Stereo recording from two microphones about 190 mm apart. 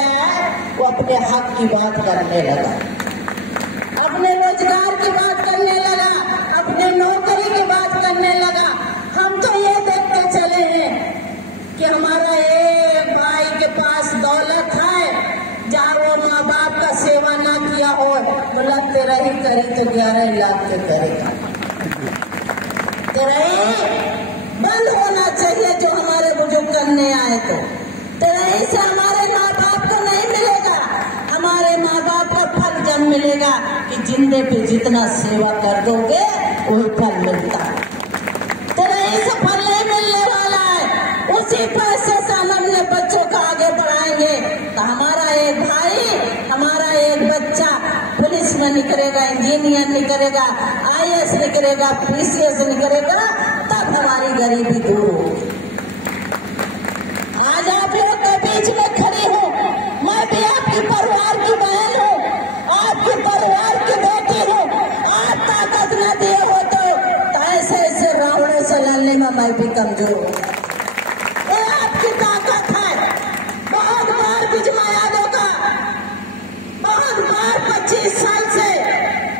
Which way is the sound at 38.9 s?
40° right (ahead or behind).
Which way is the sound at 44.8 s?
55° right (ahead or behind).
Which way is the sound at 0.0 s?
35° right (ahead or behind).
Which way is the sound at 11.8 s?
65° right (ahead or behind).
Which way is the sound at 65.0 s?
45° right (ahead or behind).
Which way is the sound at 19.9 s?
60° right (ahead or behind).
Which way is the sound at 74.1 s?
70° right (ahead or behind).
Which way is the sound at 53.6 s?
50° right (ahead or behind).